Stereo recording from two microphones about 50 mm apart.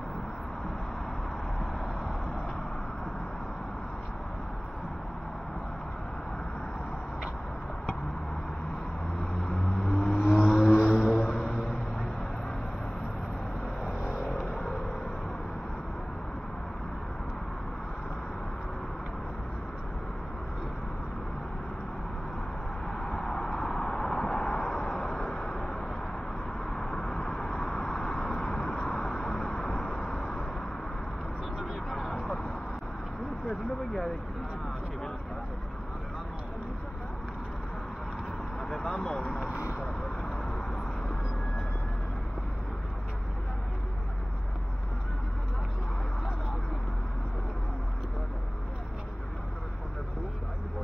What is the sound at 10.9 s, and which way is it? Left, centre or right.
Music, left.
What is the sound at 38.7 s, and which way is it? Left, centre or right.
Vehicle, centre.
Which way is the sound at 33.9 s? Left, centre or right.
Centre.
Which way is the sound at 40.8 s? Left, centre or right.
Centre.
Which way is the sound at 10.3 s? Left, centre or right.
Centre.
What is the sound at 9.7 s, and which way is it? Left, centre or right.
Vehicle, centre.